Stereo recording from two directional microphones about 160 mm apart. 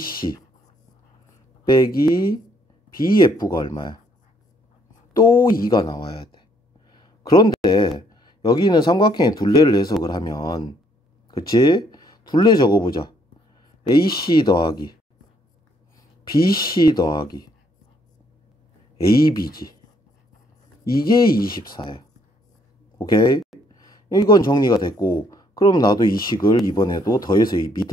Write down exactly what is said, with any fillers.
씨 빼기 비이에프가 얼마야? 또 이가 나와야 돼. 그런데 여기 있는 삼각형의 둘레를 해석을 하면, 그치? 둘레 적어보자. 에이씨 더하기 비씨 더하기 에이비지. 이게 이십사야. 오케이? 이건 정리가 됐고, 그럼 나도 이 식을 이번에도 더해서 이 밑에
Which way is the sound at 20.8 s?
70° left (ahead or behind).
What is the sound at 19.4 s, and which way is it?
Speech, 70° left (ahead or behind).